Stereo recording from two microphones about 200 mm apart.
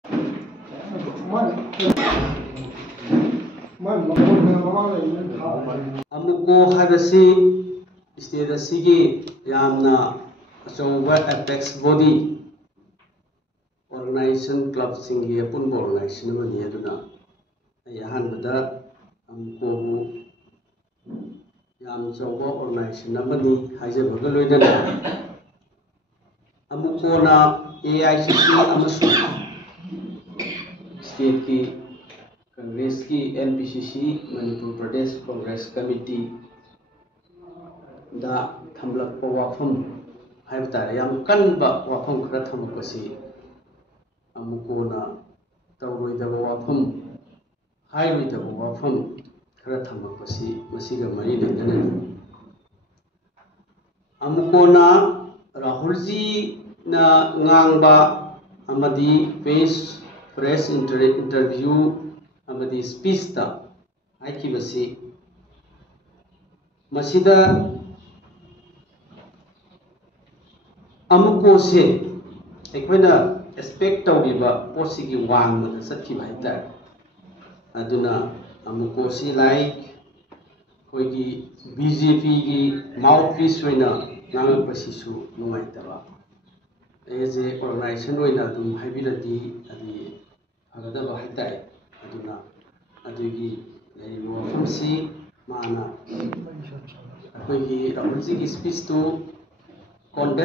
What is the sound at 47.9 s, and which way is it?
A man's voice, 55° left (ahead or behind).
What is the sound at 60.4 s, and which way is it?
A man's voice, 55° left (ahead or behind).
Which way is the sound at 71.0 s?
55° left (ahead or behind).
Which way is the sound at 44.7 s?
55° left (ahead or behind).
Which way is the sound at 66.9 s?
55° left (ahead or behind).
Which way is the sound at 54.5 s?
55° left (ahead or behind).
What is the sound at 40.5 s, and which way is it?
A man's voice, 55° left (ahead or behind).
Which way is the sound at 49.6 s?
55° left (ahead or behind).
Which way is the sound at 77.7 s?
55° left (ahead or behind).